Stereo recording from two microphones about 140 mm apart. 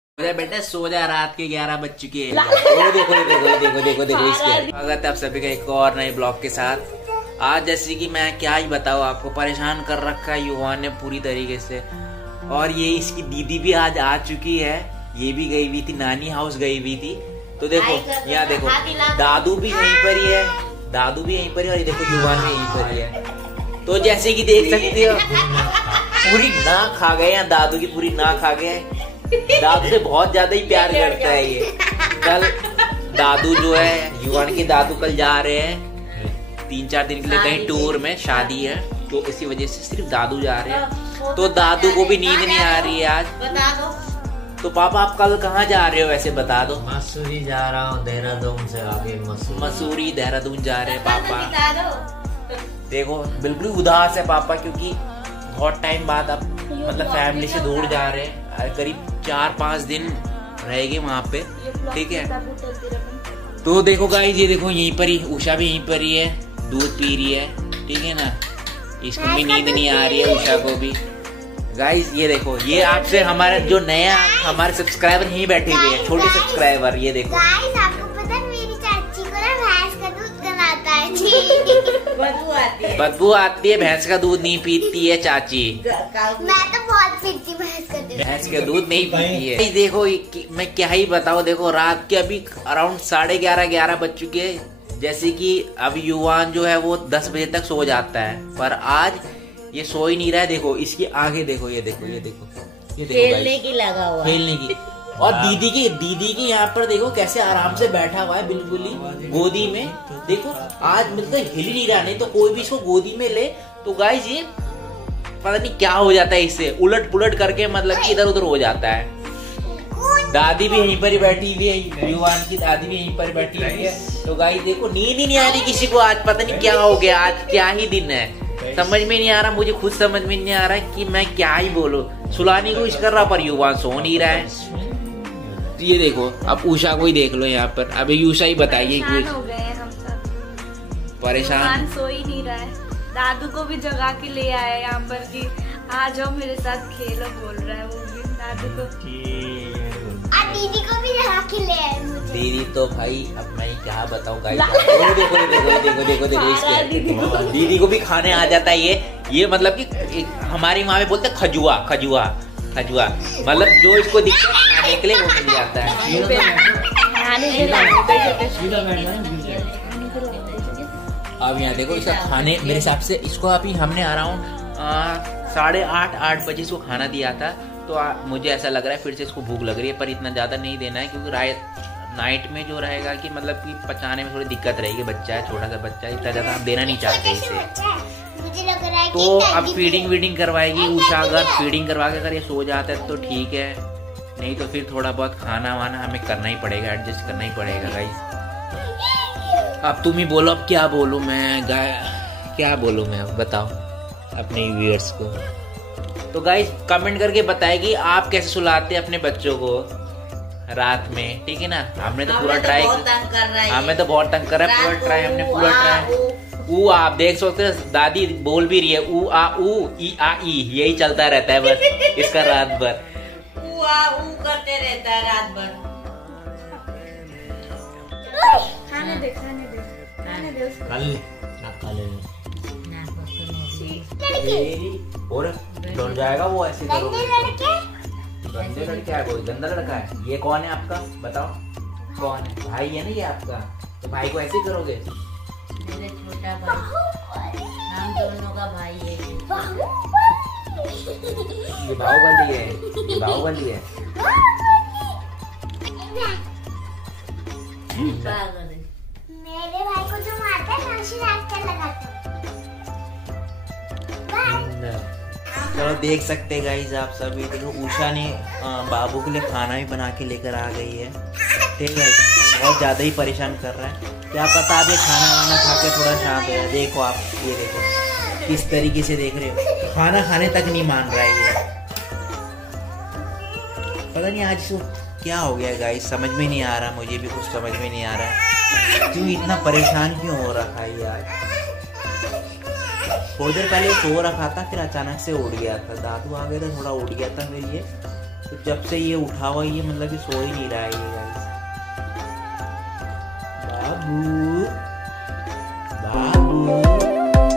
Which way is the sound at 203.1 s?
30° right (ahead or behind).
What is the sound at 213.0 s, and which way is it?
Music, 90° right.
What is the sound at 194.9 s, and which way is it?
Speech, 5° right (ahead or behind).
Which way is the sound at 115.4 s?
Centre (ahead or behind).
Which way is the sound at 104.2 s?
35° left (ahead or behind).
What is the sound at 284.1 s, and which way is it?
Speech, 65° left (ahead or behind).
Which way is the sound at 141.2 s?
90° right.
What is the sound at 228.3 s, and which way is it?
A child's voice, 15° right (ahead or behind).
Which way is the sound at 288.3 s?
90° right.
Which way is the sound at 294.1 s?
10° left (ahead or behind).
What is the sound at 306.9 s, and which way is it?
Music, centre (ahead or behind).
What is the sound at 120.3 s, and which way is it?
Music, 10° left (ahead or behind).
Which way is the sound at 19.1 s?
15° left (ahead or behind).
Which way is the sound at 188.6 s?
50° right (ahead or behind).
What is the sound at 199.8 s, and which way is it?
A man's voice, 30° right (ahead or behind).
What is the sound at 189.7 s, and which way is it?
Speech, 15° right (ahead or behind).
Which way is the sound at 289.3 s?
5° left (ahead or behind).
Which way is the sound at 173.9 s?
15° left (ahead or behind).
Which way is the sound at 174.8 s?
5° right (ahead or behind).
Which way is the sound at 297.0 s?
Centre (ahead or behind).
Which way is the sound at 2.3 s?
25° left (ahead or behind).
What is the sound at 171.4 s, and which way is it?
Speech, 40° left (ahead or behind).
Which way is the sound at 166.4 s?
5° right (ahead or behind).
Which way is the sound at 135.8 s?
30° right (ahead or behind).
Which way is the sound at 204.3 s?
65° right (ahead or behind).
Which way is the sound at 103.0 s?
35° left (ahead or behind).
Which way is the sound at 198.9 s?
45° right (ahead or behind).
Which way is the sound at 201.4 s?
45° right (ahead or behind).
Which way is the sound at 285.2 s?
Centre (ahead or behind).